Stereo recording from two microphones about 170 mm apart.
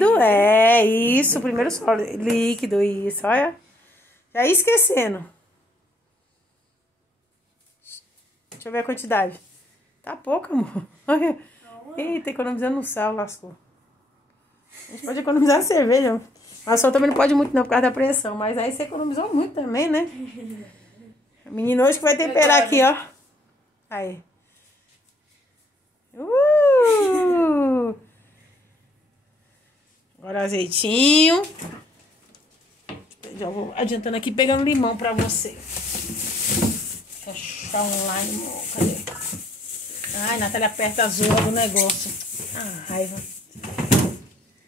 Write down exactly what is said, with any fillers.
É, isso, primeiro sólido, líquido, isso, olha. Já ia esquecendo. Deixa eu ver a quantidade. Tá pouco, amor. Olha. Eita, economizando no sal, lascou. A gente pode economizar a cerveja. Mas só também não pode muito não, por causa da pressão. Mas aí você economizou muito também, né? O menino hoje que vai temperar aqui, ó. Aí. Uh! Agora azeitinho. Já vou adiantando aqui, pegando limão pra você. Achar um limão. Cadê? Ai, Natália aperta a zoa do negócio. Ah, raiva.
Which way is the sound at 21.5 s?
10° left (ahead or behind).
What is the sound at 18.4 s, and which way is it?
A woman's voice, 35° left (ahead or behind).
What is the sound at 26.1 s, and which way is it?
Cat, 10° left (ahead or behind).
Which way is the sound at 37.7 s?
55° left (ahead or behind).